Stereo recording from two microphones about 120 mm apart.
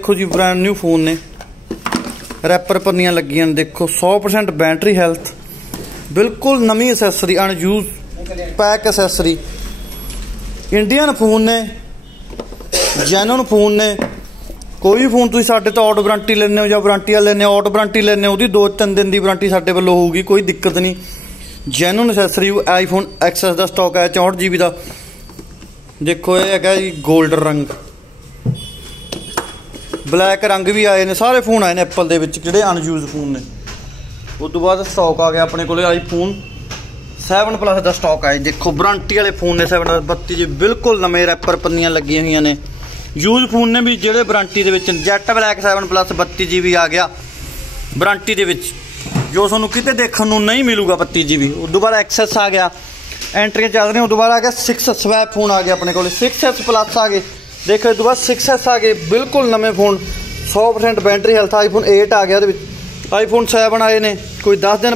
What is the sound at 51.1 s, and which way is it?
A man's voice, 40° left (ahead or behind).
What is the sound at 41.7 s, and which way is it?
Speech, 40° left (ahead or behind).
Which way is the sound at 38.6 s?
45° left (ahead or behind).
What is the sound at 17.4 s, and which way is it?
Speech, 5° right (ahead or behind).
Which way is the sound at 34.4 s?
40° left (ahead or behind).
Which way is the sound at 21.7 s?
5° left (ahead or behind).